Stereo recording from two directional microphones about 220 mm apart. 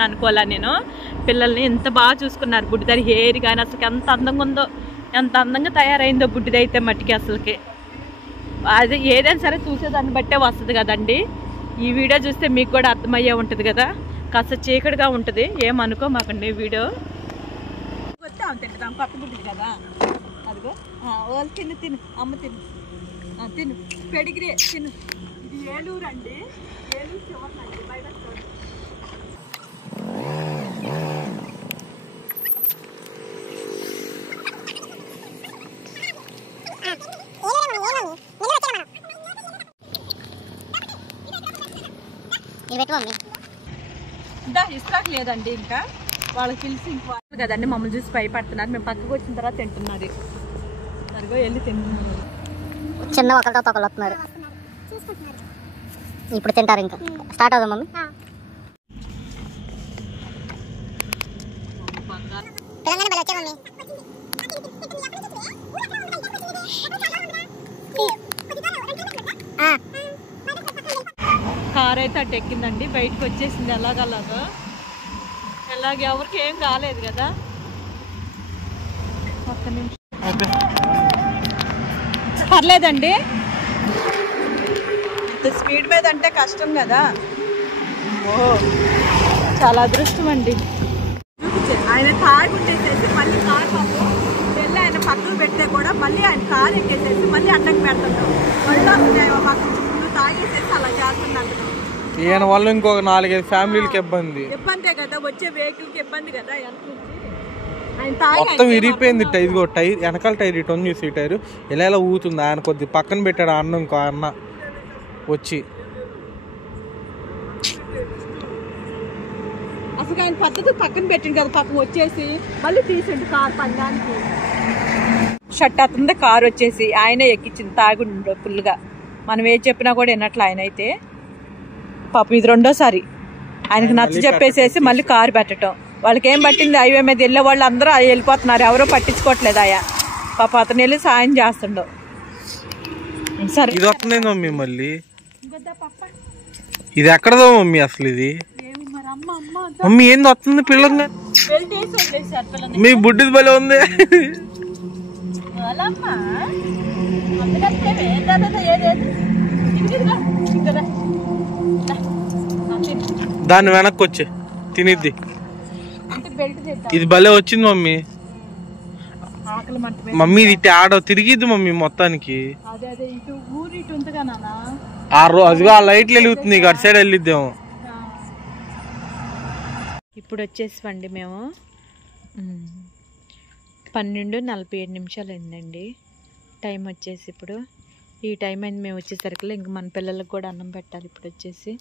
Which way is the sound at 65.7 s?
10° right (ahead or behind).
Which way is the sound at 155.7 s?
15° left (ahead or behind).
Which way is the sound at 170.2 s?
10° right (ahead or behind).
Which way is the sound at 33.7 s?
20° left (ahead or behind).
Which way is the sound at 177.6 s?
25° right (ahead or behind).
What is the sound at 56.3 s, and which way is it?
A woman's voice, 10° right (ahead or behind).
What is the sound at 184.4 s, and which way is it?
Speech, 5° right (ahead or behind).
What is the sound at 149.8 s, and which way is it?
Speech, 10° right (ahead or behind).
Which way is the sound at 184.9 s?
5° right (ahead or behind).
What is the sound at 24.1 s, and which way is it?
A woman's voice, 90° left.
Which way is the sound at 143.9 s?
5° right (ahead or behind).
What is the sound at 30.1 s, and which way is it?
Vehicle, 15° left (ahead or behind).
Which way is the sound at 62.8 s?
15° left (ahead or behind).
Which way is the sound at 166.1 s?
10° left (ahead or behind).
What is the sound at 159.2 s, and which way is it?
Vehicle, 40° right (ahead or behind).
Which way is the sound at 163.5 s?
5° right (ahead or behind).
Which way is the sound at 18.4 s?
15° left (ahead or behind).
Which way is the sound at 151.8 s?
10° right (ahead or behind).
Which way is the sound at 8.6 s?
5° right (ahead or behind).